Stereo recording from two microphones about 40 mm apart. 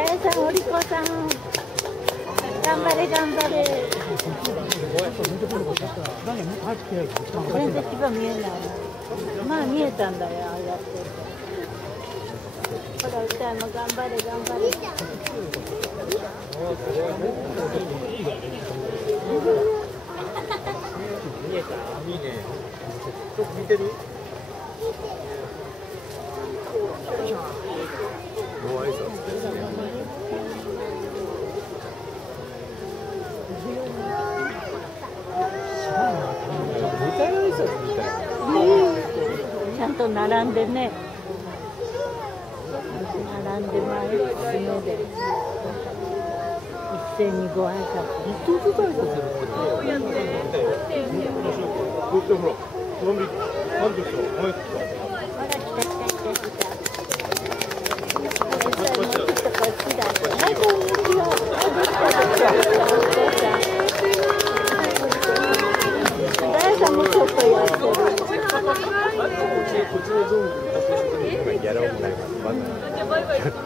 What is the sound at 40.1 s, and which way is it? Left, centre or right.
Speech, right.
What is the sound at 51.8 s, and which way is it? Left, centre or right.
Chatter, centre.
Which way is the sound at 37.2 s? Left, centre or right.
Right.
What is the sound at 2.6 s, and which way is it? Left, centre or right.
Speech, right.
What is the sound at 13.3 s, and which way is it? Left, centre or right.
Speech, right.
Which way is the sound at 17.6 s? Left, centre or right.
Right.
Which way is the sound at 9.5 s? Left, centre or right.
Right.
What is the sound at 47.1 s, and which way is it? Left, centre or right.
Speech, right.